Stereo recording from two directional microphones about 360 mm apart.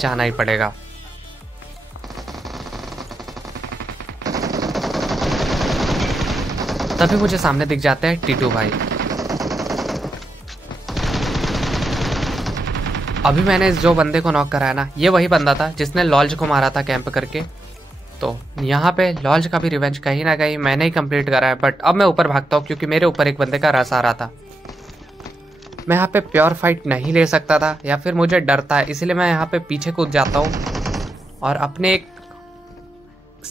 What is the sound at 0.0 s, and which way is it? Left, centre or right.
Speech, centre.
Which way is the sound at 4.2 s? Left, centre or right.
Centre.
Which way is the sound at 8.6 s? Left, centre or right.
Right.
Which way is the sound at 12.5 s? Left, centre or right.
Right.